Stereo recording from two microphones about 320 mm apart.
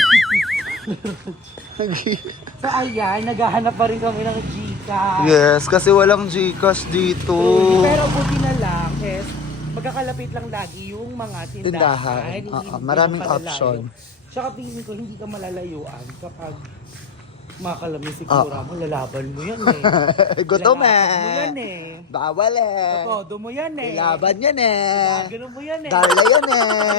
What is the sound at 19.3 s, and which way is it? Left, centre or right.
Speech, centre.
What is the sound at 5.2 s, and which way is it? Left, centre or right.
Speech, centre.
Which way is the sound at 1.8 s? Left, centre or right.
Right.